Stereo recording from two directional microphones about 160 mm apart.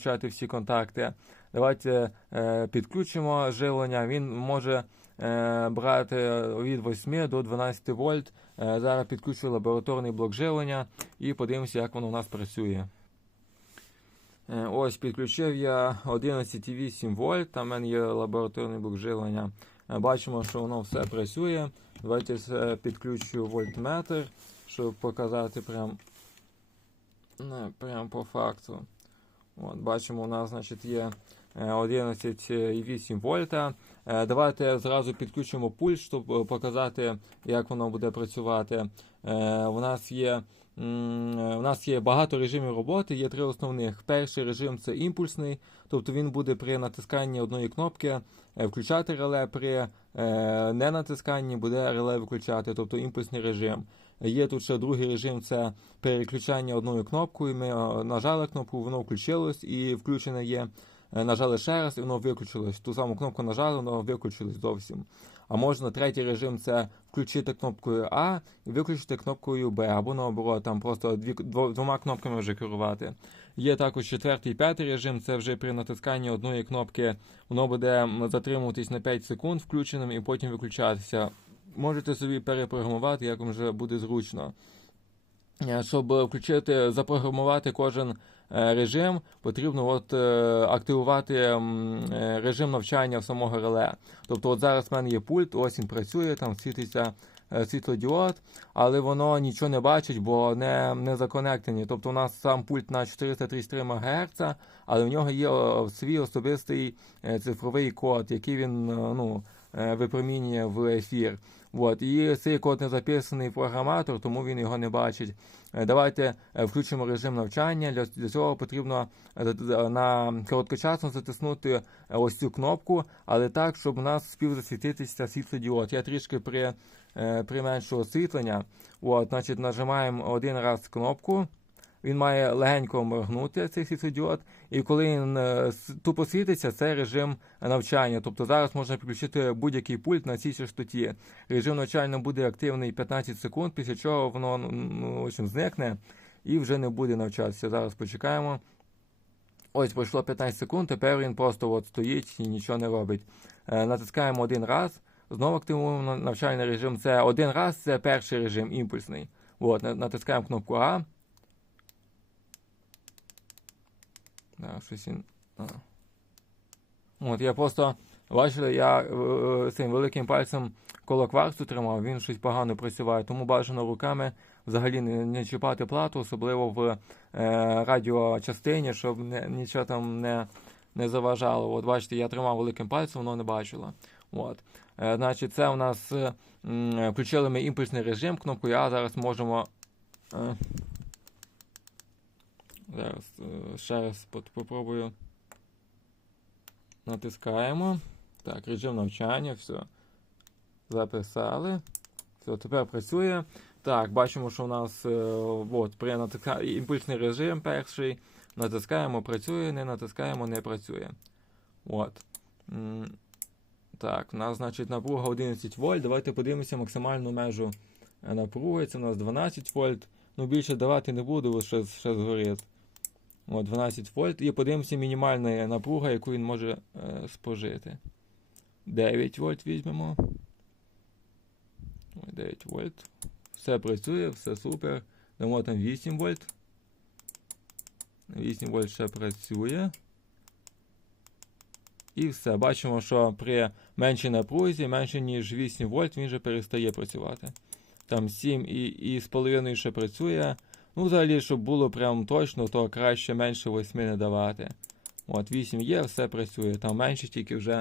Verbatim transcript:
включати всі контакти. Давайте е, підключимо живлення. Він може е, брати від восьми до дванадцяти вольт. Е, зараз підключу лабораторний блок живлення і подивимося, як воно у нас працює. Е, ось підключив я одинадцять і вісім вольт. Там в мене є лабораторний блок живлення. Е, бачимо, що воно все працює. Давайте підключу вольтметр, щоб показати прям, не, прям по факту. От, бачимо, у нас, значить, є одинадцять і вісім вольта. Давайте зразу підключимо пульт, щоб показати, як воно буде працювати. У нас є, у нас є багато режимів роботи, є три основних. Перший режим – це імпульсний, тобто він буде при натисканні одної кнопки включати реле, при ненатисканні буде реле виключати, тобто імпульсний режим. Є тут ще другий режим – це переключання одною кнопкою. Ми нажали кнопку, воно включилось і включене є. Нажали ще раз і воно виключилось. Ту саму кнопку нажали, воно виключилось зовсім. А можна третій режим – це включити кнопкою А і виключити кнопкою Б. Або наоборот, там просто дві, двома кнопками вже керувати. Є також четвертий і п'ятий режим – це вже при натисканні одної кнопки. Воно буде затримуватись на п'ять секунд включеним і потім виключатися. Можете собі перепрограмувати, як вам вже буде зручно. Щоб включити, запрограмувати кожен режим, потрібно от, активувати режим навчання в самого реле. Тобто от зараз в мене є пульт, ось він працює, там світиться світлодіод, але воно нічого не бачить, бо не, не законектені. Тобто у нас сам пульт на чотириста тридцять три мегагерца, але в нього є свій особистий цифровий код, який він ну, випромінює в ефір. От. І цей код не записаний в програматор, тому він його не бачить. Давайте включимо режим навчання. Для, для цього потрібно на короткочасно затиснути ось цю кнопку, але так, щоб у нас спів засвітитися світлодіод. Я трішки при, применшу освітлення. От, значить, нажимаємо один раз кнопку. Він має легенько моргнути, цей світлодіод, і коли він тупо світиться, це режим навчання. Тобто зараз можна підключити будь-який пульт на цій частоті. Режим навчання буде активний п'ятнадцять секунд, після чого воно ну, в общем, зникне і вже не буде навчатися. Зараз почекаємо. Ось пройшло п'ятнадцять секунд, тепер він просто от стоїть і нічого не робить. Е, натискаємо один раз, знову активуємо навчальний режим. Це один раз, це перший режим, імпульсний. От, натискаємо кнопку А. Да, щось він... а. От, я просто, бачили, я е, цим великим пальцем коло кварцу тримав, він щось погано працюває, тому бажано руками взагалі не, не чіпати плату, особливо в е, радіочастині, щоб не, нічого там не, не заважало. От, бачите, я тримав великим пальцем, воно не бачило. От. Е, значить, це у нас, е, включили ми імпульсний режим, кнопкою А, зараз можемо... Е, Зараз ще раз попробую. Натискаємо. Так, режим навчання, все. Записали. Все, тепер працює. Так, бачимо, що у нас от, при натисканні імпульсний режим перший. Натискаємо, працює, не натискаємо, не працює. От. Так, у нас, значить, напруга одинадцять вольт. Давайте подивимося максимальну межу напруги. Це у нас дванадцять вольт. Ну, більше давати не буду, ще, ще згорить. От, дванадцять вольт. І подивимося мінімальна напруга, яку він може е, спожити. дев'ять вольт візьмемо. Ой, дев'ять вольт. Все працює, все супер. Дамо там вісім вольт. вісім вольт ще працює. І все. Бачимо, що при меншій напрузі, менше ніж вісім вольт, він вже перестає працювати. Там сім і, і з половиною ще працює. Ну, взагалі, щоб було прям точно, то краще менше восьми не давати. От, вісім є, все працює. Там менше тільки вже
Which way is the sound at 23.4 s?
20° left (ahead or behind).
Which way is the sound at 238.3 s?
75° left (ahead or behind).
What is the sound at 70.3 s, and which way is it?
Speech, 20° left (ahead or behind).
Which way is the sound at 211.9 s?
Centre (ahead or behind).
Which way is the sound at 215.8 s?
55° left (ahead or behind).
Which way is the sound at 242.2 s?
70° left (ahead or behind).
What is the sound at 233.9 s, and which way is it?
Speech, 80° left.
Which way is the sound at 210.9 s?
5° right (ahead or behind).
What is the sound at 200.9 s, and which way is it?
Speech, 25° left (ahead or behind).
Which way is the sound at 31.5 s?
15° left (ahead or behind).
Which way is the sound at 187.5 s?
5° left (ahead or behind).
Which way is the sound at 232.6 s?
45° left (ahead or behind).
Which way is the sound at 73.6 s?
40° left (ahead or behind).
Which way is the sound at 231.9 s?
45° left (ahead or behind).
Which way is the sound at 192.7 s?
50° left (ahead or behind).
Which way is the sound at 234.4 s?
80° left.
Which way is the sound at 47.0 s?
30° left (ahead or behind).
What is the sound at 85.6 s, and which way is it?
Speech, 35° left (ahead or behind).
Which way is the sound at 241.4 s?
Centre (ahead or behind).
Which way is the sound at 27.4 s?
25° left (ahead or behind).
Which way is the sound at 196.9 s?
40° left (ahead or behind).